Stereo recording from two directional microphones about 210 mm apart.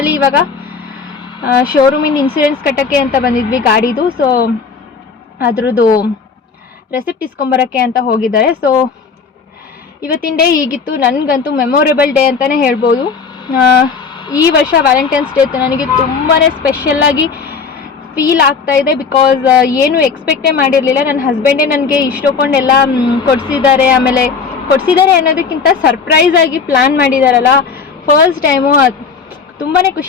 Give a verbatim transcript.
ಇವಾಗ ಶೋರೂಮಿಂದ ಇನ್ಸೂರೆನ್ಸ್ ಕಟ್ಟೋಕ್ಕೆ ಅಂತ ಬಂದಿದ್ವಿ ಗಾಡಿದು. ಸೊ ಅದ್ರದ್ದು ರೆಸಿಪ್ಟ್ ಇಸ್ಕೊಂಬರೋಕ್ಕೆ ಅಂತ ಹೋಗಿದ್ದಾರೆ. ಸೊ ಇವತ್ತಿನ ಡೇ ಹೀಗಿತ್ತು. ನನಗಂತೂ ಮೆಮೊರೇಬಲ್ ಡೇ ಅಂತಲೇ ಹೇಳ್ಬೋದು. ಈ ವರ್ಷ ವ್ಯಾಲೆಂಟೈನ್ಸ್ ಡೇ ನನಗೆ ತುಂಬಾ ಸ್ಪೆಷಲ್ಲಾಗಿ ಫೀಲ್ ಆಗ್ತಾ ಇದೆ. ಬಿಕಾಸ್ ಏನು ಎಕ್ಸ್ಪೆಕ್ಟೇ ಮಾಡಿರಲಿಲ್ಲ. ನನ್ನ ಹಸ್ಬೆಂಡೇ ನನಗೆ ಇಷ್ಟೊಂಡೆಲ್ಲ ಕೊಡಿಸಿದ್ದಾರೆ. ಆಮೇಲೆ ಕೊಡಿಸಿದ್ದಾರೆ ಅನ್ನೋದಕ್ಕಿಂತ ಸರ್ಪ್ರೈಸಾಗಿ ಪ್ಲ್ಯಾನ್ ಮಾಡಿದಾರಲ್ಲ, ಫಸ್ಟ್ ಟೈಮು ತುಂಬಾ ಖುಷಿ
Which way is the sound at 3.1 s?
40° left (ahead or behind).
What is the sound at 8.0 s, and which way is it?
A woman's voice, 40° left (ahead or behind).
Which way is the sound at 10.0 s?
45° left (ahead or behind).